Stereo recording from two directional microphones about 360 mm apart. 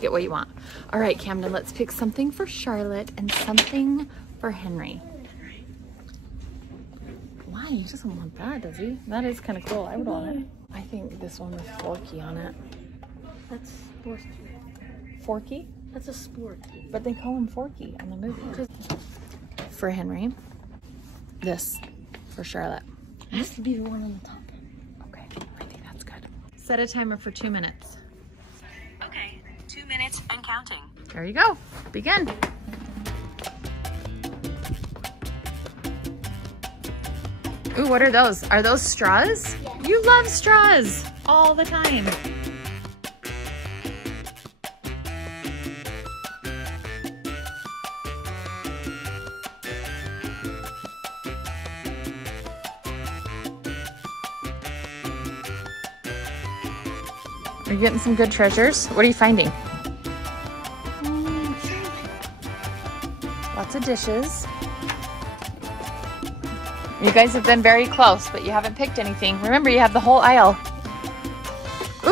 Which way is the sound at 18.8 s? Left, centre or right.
Centre.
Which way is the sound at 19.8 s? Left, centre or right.
Centre.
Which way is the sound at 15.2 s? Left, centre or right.
Centre.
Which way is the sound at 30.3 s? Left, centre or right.
Centre.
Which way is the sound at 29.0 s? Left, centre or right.
Centre.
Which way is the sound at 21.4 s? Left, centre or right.
Centre.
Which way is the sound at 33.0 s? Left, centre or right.
Centre.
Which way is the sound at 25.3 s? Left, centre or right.
Centre.